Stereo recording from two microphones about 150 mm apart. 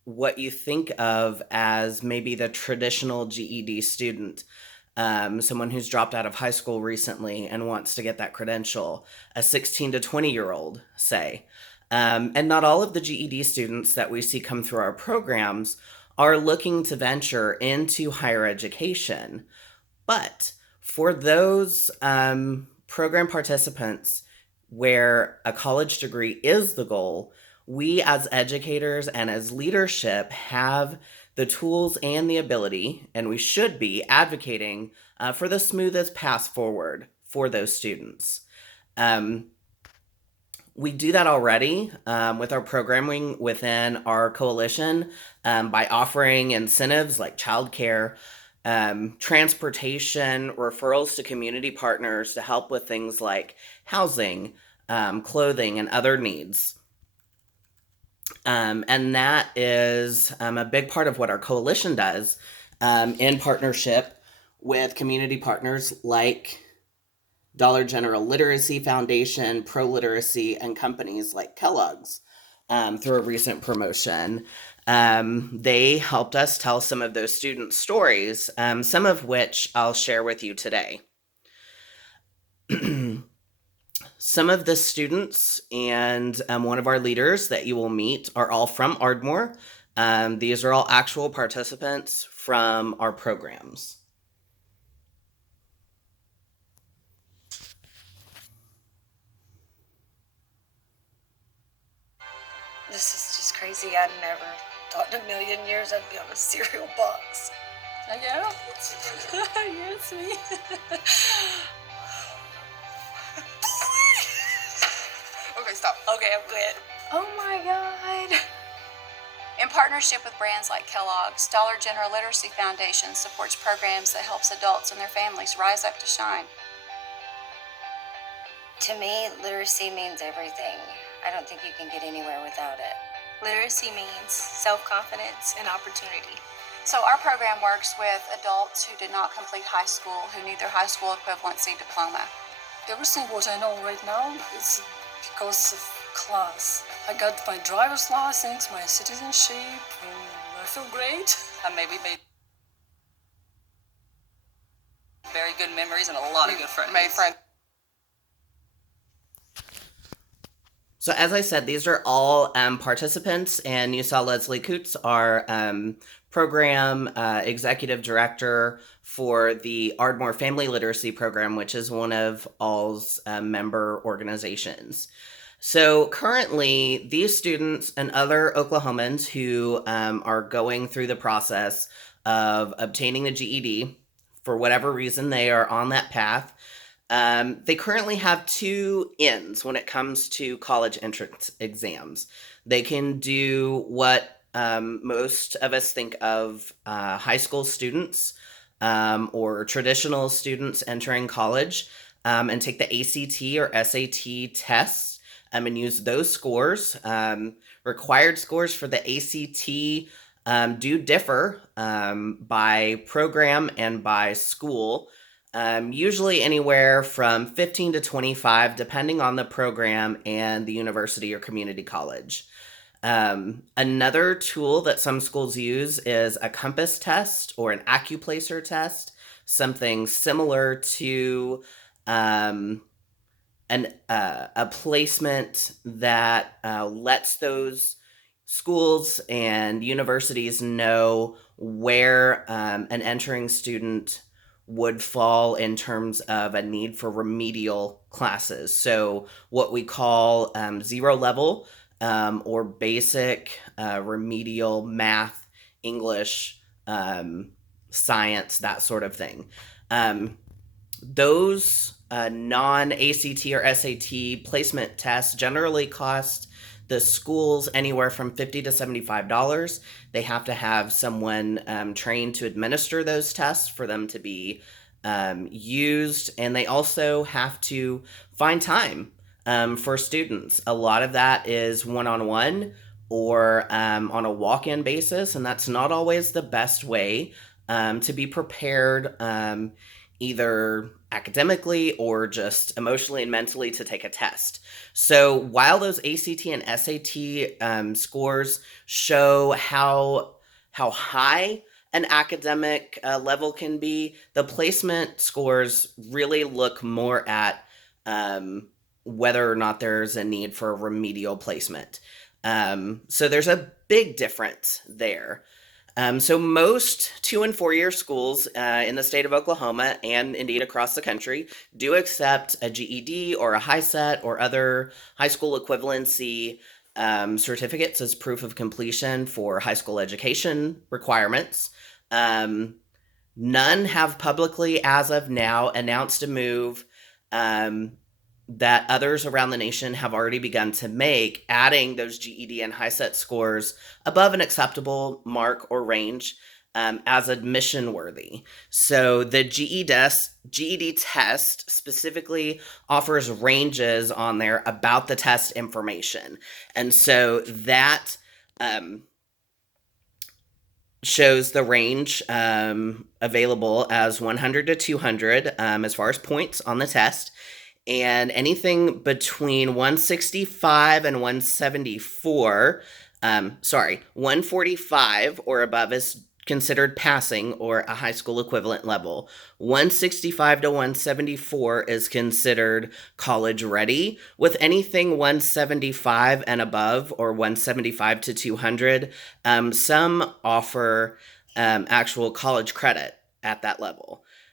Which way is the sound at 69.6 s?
60° left (ahead or behind).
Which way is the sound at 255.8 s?
10° left (ahead or behind).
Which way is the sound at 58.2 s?
5° left (ahead or behind).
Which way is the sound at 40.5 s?
10° left (ahead or behind).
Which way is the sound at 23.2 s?
10° left (ahead or behind).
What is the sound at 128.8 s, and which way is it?
Music, 15° right (ahead or behind).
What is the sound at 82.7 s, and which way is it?
Throat clearing, 10° left (ahead or behind).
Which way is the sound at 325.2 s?
5° left (ahead or behind).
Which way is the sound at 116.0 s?
20° right (ahead or behind).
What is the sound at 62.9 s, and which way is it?
Speech, 30° left (ahead or behind).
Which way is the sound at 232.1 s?
10° left (ahead or behind).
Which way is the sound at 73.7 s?
25° left (ahead or behind).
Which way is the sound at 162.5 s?
10° left (ahead or behind).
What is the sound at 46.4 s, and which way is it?
Speech, 10° left (ahead or behind).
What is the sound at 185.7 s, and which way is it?
Speech, 10° left (ahead or behind).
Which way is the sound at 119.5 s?
20° right (ahead or behind).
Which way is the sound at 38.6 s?
10° left (ahead or behind).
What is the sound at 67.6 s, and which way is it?
Speech, 60° left (ahead or behind).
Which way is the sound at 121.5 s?
20° right (ahead or behind).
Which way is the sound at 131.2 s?
20° right (ahead or behind).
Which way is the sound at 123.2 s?
20° right (ahead or behind).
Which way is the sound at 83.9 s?
10° left (ahead or behind).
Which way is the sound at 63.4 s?
55° left (ahead or behind).